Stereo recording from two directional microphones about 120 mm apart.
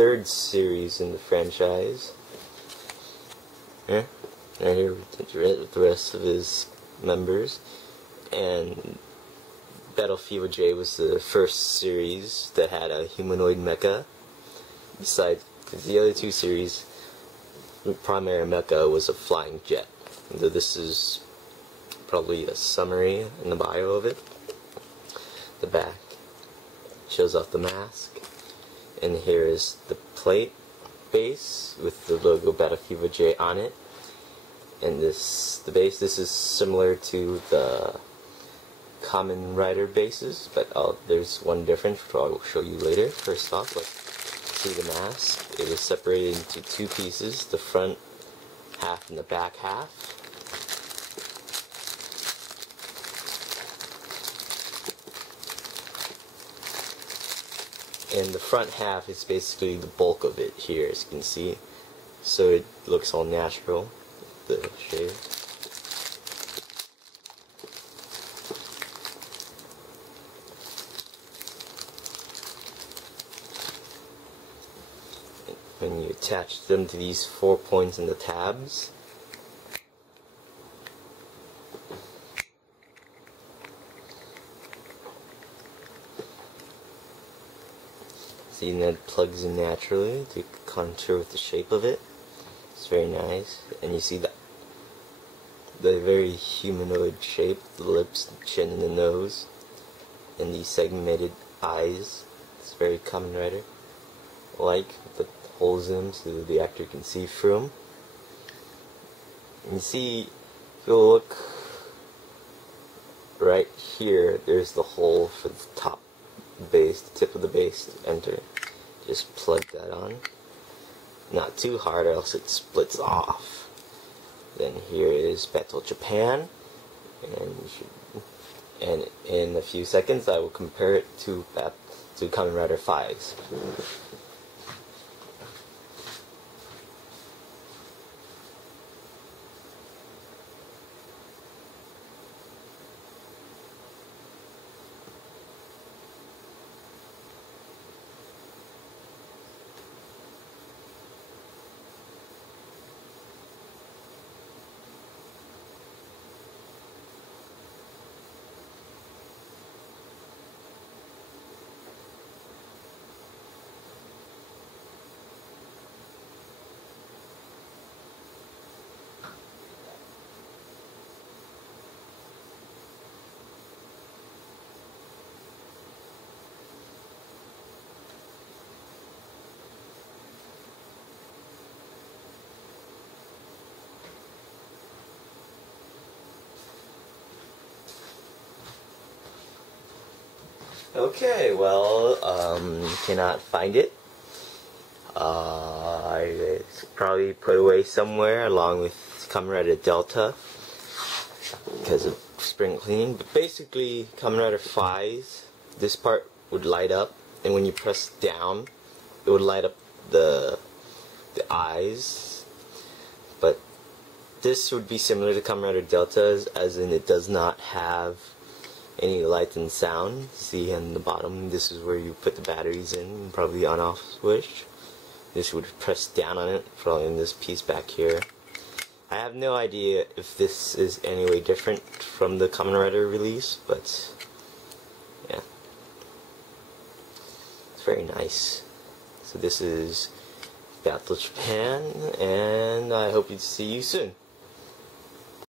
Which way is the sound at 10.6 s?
40° right (ahead or behind).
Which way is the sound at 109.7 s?
45° right (ahead or behind).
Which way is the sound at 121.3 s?
45° right (ahead or behind).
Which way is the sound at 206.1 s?
50° right (ahead or behind).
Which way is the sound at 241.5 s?
35° right (ahead or behind).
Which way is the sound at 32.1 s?
35° right (ahead or behind).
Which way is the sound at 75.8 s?
45° right (ahead or behind).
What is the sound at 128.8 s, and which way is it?
Speech, 35° right (ahead or behind).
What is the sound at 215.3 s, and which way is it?
Speech, 50° right (ahead or behind).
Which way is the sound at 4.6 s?
40° right (ahead or behind).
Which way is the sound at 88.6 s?
40° right (ahead or behind).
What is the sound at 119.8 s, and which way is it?
Speech, 40° right (ahead or behind).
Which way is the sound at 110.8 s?
30° right (ahead or behind).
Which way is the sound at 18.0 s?
45° right (ahead or behind).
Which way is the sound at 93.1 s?
35° right (ahead or behind).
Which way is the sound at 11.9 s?
55° right (ahead or behind).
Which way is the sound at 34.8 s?
40° right (ahead or behind).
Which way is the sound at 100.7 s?
30° right (ahead or behind).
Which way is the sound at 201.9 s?
35° right (ahead or behind).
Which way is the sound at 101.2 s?
40° right (ahead or behind).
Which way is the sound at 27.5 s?
45° right (ahead or behind).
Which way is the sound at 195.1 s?
10° right (ahead or behind).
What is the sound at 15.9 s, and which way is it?
Speech, 55° right (ahead or behind).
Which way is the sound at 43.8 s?
55° right (ahead or behind).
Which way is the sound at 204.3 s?
40° right (ahead or behind).